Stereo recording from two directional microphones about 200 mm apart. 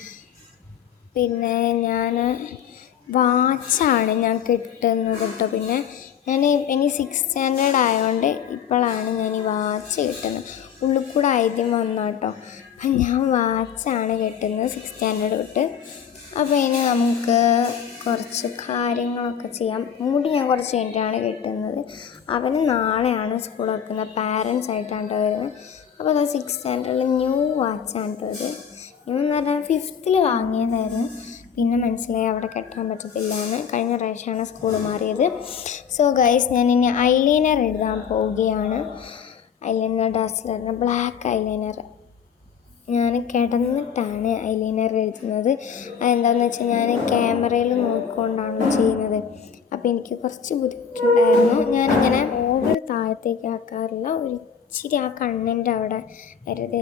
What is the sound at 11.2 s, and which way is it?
A woman's voice, 35° left (ahead or behind).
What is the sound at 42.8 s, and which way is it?
A woman's voice, 35° left (ahead or behind).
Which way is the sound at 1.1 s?
45° left (ahead or behind).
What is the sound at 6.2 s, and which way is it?
A woman's voice, 40° left (ahead or behind).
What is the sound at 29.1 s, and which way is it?
A woman's voice, 30° left (ahead or behind).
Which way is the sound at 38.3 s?
40° left (ahead or behind).